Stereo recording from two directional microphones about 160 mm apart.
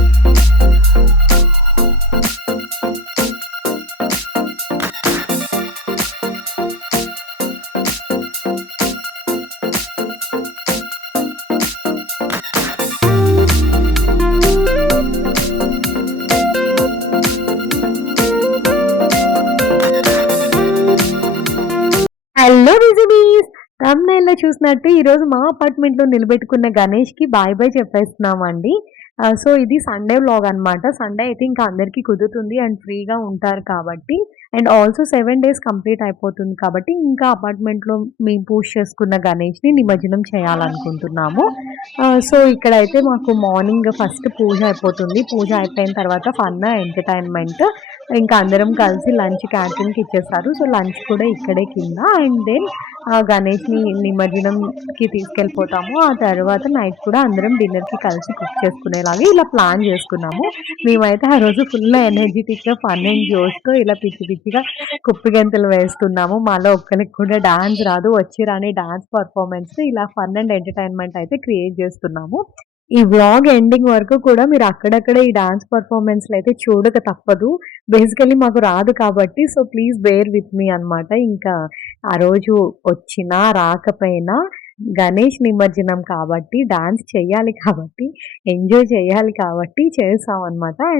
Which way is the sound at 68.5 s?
20° left (ahead or behind).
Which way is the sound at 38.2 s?
40° left (ahead or behind).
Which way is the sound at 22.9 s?
35° left (ahead or behind).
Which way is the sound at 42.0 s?
30° left (ahead or behind).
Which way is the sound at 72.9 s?
40° left (ahead or behind).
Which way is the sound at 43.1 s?
Centre (ahead or behind).